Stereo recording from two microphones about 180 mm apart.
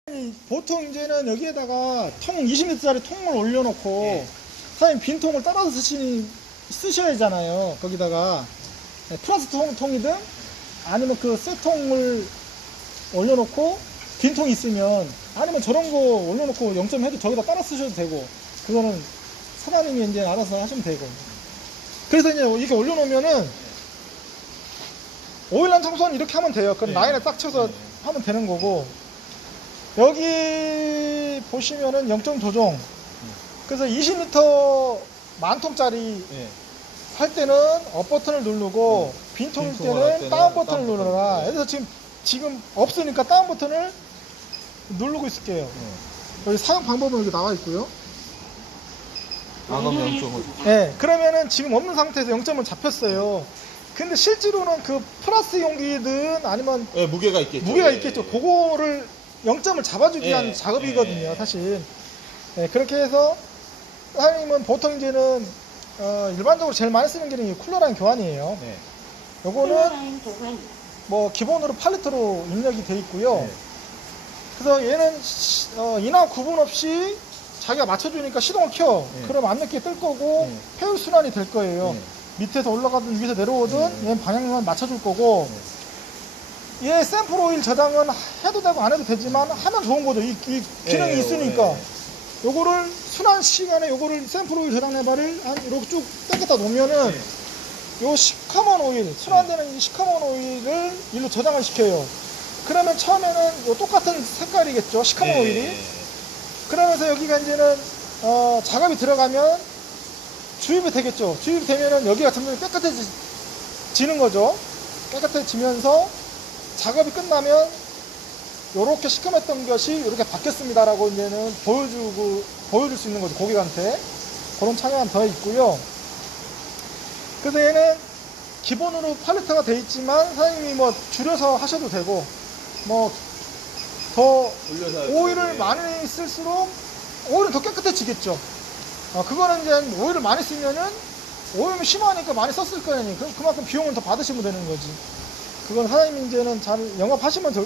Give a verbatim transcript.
보통 이제는 여기에다가 통 이십 리터짜리 통을 올려놓고 네. 사장님 빈통을 따라서 쓰시, 쓰셔야 하잖아요. 거기다가 플라스 통, 통이든 아니면 그 쇠통을 올려놓고 빈통이 있으면 아니면 저런 거 올려놓고 영 점 해도 저기다 따라 쓰셔도 되고 그거는 사장님이 이제 알아서 하시면 되고. 그래서 이제 이렇게 올려놓으면은 오일란 청소는 이렇게 하면 돼요. 그럼 네. 라인에 딱 쳐서 네. 하면 되는 거고. 여기 보시면은 영 점 조정. 그래서 이십 리터 만통짜리 네. 할 때는 업 버튼을 누르고 네. 빈통일 때는, 때는 다운 버튼을 다운 누르라. 네. 그래서 지금 지금 없으니까 다운 버튼을 누르고 있을게요. 네. 여기 사용 방법은 여기 나와 있고요. 아, 그럼 영 점을. 네, 그러면은 지금 없는 상태에서 영 점은 잡혔어요. 근데 실제로는 그 플라스 용기든 아니면 네, 무게가 있겠죠. 무게가 예, 있겠죠. 예. 그거를 영 점을 잡아주기 위한 예, 작업이거든요, 예. 사실. 네, 그렇게 해서 사장님은 보통 이제는 어, 일반적으로 제일 많이 쓰는 기능이 쿨러 라인 교환이에요. 네. 요거는 뭐 기본으로 팔 리터로 입력이 돼 있고요. 네. 그래서 얘는 어, 인하 구분 없이 자기가 맞춰주니까 시동을 켜. 네. 그럼 압력계 뜰 거고 네. 폐율 순환이 될 거예요. 네. 밑에서 올라가든 위에서 내려오든 네. 얘는 방향만 맞춰줄 거고. 네. 얘 샘플 오일 저장은 해도 되고 안 해도 되지만 하면 좋은 거죠. 이, 이 기능이 네. 있으니까. 네. 요거를 순환 시간에 요거를 샘플 오일 저장 레버를 한 이렇게 쭉 당겼다 놓으면은 네. 요 시커먼 오일, 순환되는 네. 이 시커먼 오일을 일로 저장을 시켜요. 그러면 처음에는 요 똑같은 색깔이겠죠. 시커먼 네. 오일이. 그러면서 여기가 이제는 어, 작업이 들어가면 주입이 되겠죠. 주입이 되면은 여기가 점점 깨끗해지는 거죠. 깨끗해지면서 작업이 끝나면 요렇게 시커맸던 것이 이렇게 바뀌었습니다라고 이제는 보여주고 보여줄 수 있는 거죠. 고객한테. 그런 참여가 더 있고요. 그래서 얘는 기본으로 팔 리터가 돼 있지만 사장님이 뭐 줄여서 하셔도 되고 뭐 더 오일을 많이 쓸수록 오일은 더 깨끗해지겠죠. 어, 그거는 이제 오일을 많이 쓰면은 오일이 심하니까 많이 썼을 거니 그럼 그만큼 비용은 더 받으시면 되는 거지. 그건 사장님이 이제는 잘 영업하시면 될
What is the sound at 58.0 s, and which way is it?
A woman's voice, 45° left (ahead or behind).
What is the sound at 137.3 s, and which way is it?
Speech, 30° left (ahead or behind).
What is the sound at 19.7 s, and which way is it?
Speech, 45° left (ahead or behind).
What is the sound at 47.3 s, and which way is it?
Speech, 10° left (ahead or behind).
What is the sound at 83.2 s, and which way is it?
Speech, 40° left (ahead or behind).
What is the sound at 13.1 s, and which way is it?
Speech, 35° left (ahead or behind).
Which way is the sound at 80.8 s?
40° left (ahead or behind).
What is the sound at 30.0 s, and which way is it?
A man's voice, 45° left (ahead or behind).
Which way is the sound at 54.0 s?
45° left (ahead or behind).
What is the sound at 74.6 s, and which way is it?
Speech, 35° left (ahead or behind).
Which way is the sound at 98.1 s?
35° left (ahead or behind).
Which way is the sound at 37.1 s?
35° left (ahead or behind).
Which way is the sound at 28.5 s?
20° left (ahead or behind).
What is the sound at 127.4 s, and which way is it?
Speech, 35° left (ahead or behind).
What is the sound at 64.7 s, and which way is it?
Speech, 45° left (ahead or behind).